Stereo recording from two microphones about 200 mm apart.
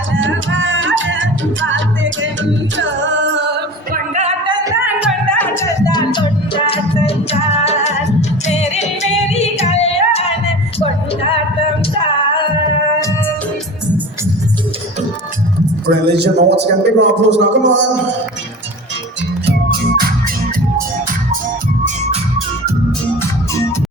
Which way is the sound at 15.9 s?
60° right (ahead or behind).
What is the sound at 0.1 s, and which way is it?
Music, 70° right (ahead or behind).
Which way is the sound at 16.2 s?
60° right (ahead or behind).